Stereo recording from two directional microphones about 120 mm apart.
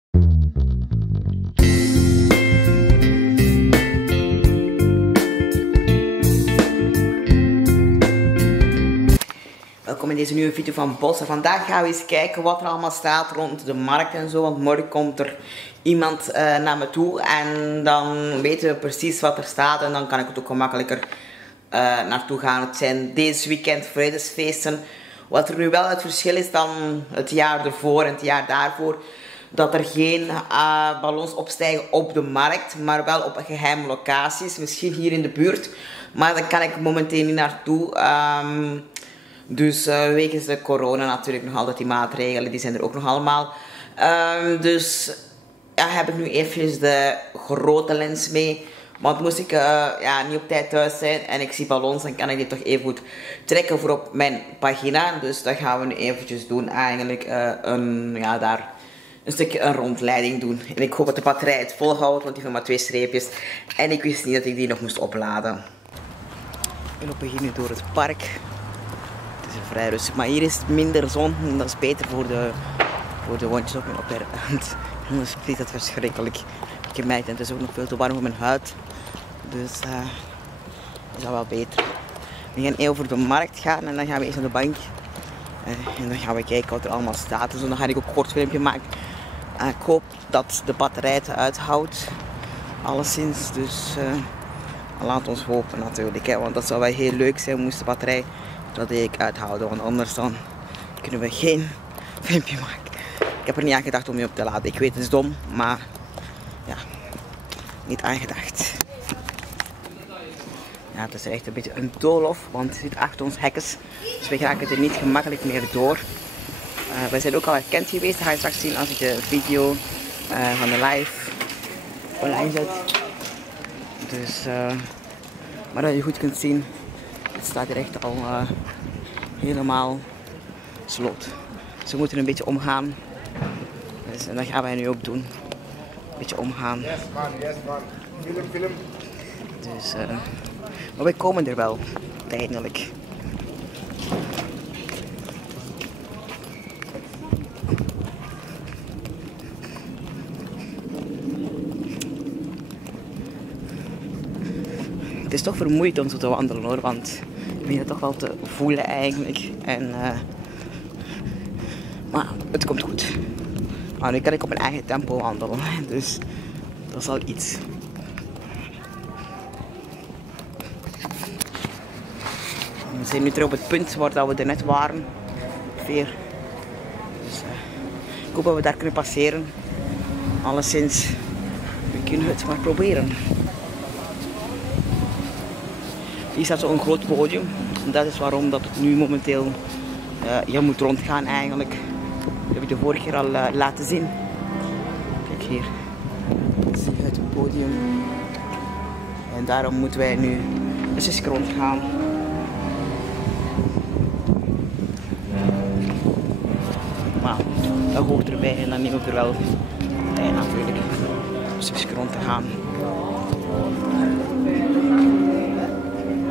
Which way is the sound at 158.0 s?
20° left (ahead or behind).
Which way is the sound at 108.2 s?
5° right (ahead or behind).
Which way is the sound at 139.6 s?
Centre (ahead or behind).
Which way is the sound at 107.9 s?
5° right (ahead or behind).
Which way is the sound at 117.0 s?
Centre (ahead or behind).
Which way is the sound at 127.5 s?
25° left (ahead or behind).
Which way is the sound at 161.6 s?
Centre (ahead or behind).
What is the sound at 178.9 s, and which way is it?
Speech, 5° left (ahead or behind).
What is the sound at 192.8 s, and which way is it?
Speech, 5° left (ahead or behind).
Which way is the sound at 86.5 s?
Centre (ahead or behind).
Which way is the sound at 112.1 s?
20° left (ahead or behind).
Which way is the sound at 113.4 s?
5° left (ahead or behind).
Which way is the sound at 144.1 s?
20° right (ahead or behind).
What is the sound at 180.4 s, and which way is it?
Speech, centre (ahead or behind).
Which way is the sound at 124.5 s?
10° right (ahead or behind).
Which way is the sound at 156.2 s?
Centre (ahead or behind).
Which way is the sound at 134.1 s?
Centre (ahead or behind).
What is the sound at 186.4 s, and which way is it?
Speech, centre (ahead or behind).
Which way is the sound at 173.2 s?
5° left (ahead or behind).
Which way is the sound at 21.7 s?
5° left (ahead or behind).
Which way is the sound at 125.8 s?
25° left (ahead or behind).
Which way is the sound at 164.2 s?
Centre (ahead or behind).